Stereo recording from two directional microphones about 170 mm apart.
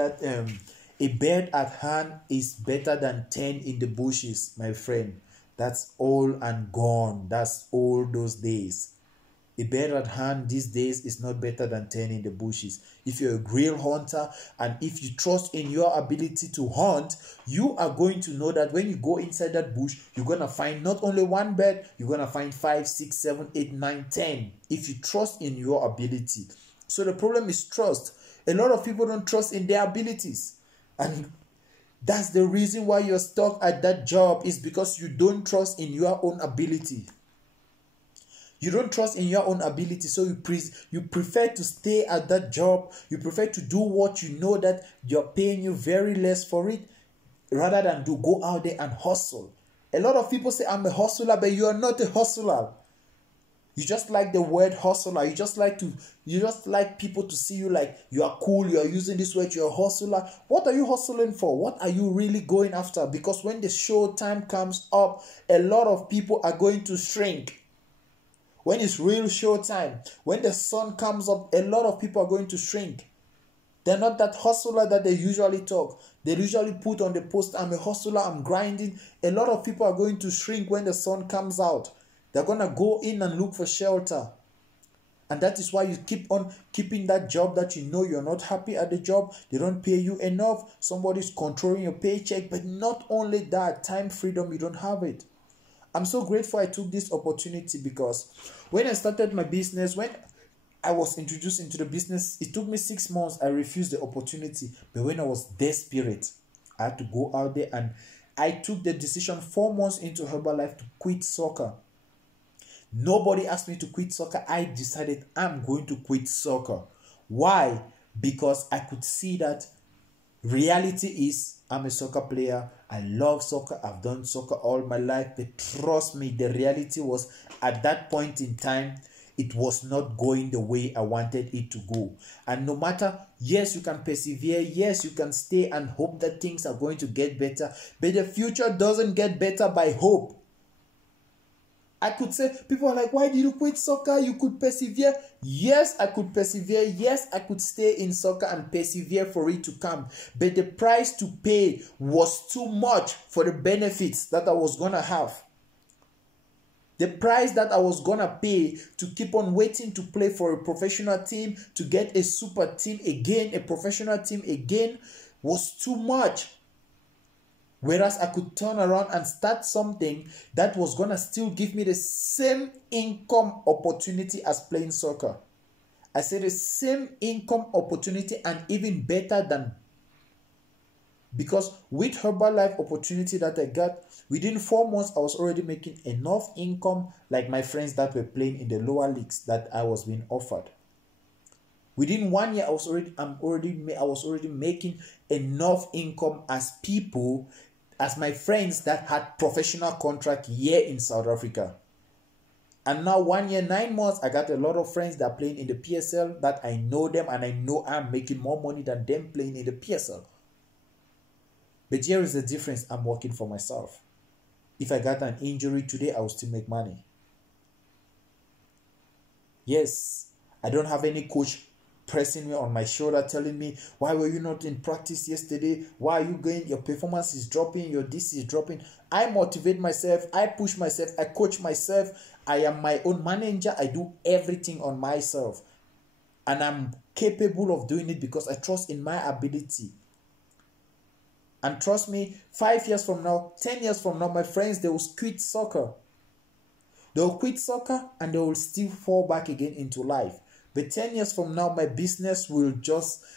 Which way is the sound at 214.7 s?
20° left (ahead or behind).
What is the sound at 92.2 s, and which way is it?
Speech, 20° left (ahead or behind).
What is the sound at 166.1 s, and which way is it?
Speech, 20° left (ahead or behind).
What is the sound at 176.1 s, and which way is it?
Speech, 20° left (ahead or behind).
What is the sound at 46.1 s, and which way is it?
Speech, 20° left (ahead or behind).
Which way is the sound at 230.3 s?
20° left (ahead or behind).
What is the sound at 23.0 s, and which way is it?
Speech, 20° left (ahead or behind).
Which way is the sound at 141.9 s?
20° left (ahead or behind).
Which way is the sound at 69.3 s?
15° left (ahead or behind).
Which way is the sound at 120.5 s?
20° left (ahead or behind).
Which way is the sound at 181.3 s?
20° left (ahead or behind).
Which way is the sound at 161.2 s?
20° left (ahead or behind).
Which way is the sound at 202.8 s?
20° left (ahead or behind).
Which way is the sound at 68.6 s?
20° left (ahead or behind).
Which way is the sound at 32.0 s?
20° left (ahead or behind).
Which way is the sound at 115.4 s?
20° left (ahead or behind).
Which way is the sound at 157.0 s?
20° left (ahead or behind).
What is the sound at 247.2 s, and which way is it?
Speech, 20° left (ahead or behind).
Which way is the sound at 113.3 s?
15° left (ahead or behind).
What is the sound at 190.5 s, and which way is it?
Speech, 35° left (ahead or behind).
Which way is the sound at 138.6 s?
20° left (ahead or behind).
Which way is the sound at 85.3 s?
25° left (ahead or behind).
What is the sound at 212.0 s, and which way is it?
Speech, 20° left (ahead or behind).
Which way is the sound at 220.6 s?
20° left (ahead or behind).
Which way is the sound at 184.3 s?
20° left (ahead or behind).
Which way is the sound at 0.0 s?
15° left (ahead or behind).